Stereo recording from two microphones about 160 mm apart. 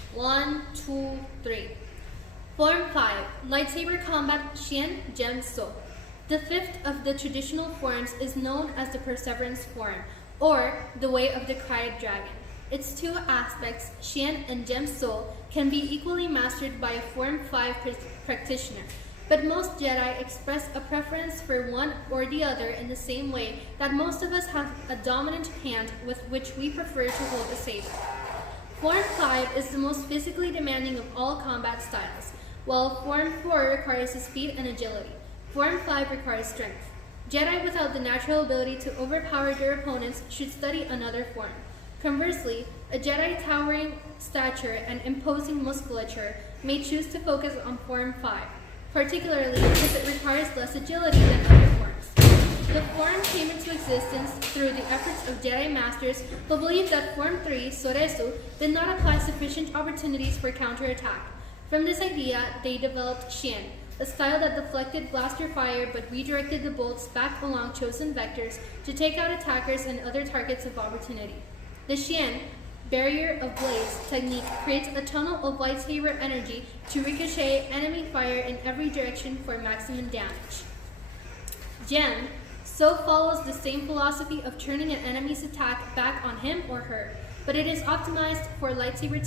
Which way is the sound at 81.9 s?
40° right (ahead or behind).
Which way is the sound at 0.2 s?
35° right (ahead or behind).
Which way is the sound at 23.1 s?
40° right (ahead or behind).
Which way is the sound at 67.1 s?
35° right (ahead or behind).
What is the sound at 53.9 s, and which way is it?
A woman's voice, 35° right (ahead or behind).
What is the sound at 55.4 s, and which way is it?
A woman's voice, 35° right (ahead or behind).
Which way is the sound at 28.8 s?
35° right (ahead or behind).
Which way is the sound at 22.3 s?
40° right (ahead or behind).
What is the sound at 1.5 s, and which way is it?
A woman's voice, 35° right (ahead or behind).